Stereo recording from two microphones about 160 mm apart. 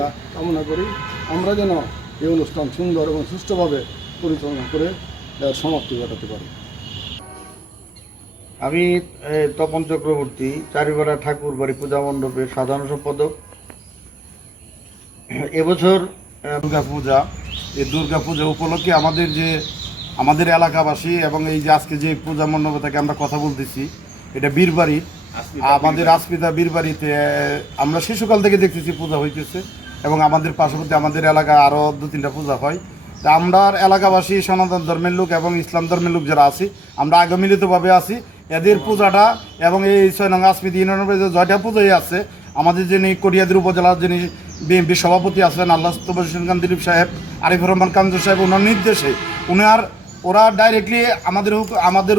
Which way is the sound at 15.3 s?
10° left (ahead or behind).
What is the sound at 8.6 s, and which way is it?
A man's voice, 10° left (ahead or behind).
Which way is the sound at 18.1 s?
15° left (ahead or behind).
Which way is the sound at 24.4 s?
15° left (ahead or behind).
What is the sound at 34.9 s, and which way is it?
Speech, 15° left (ahead or behind).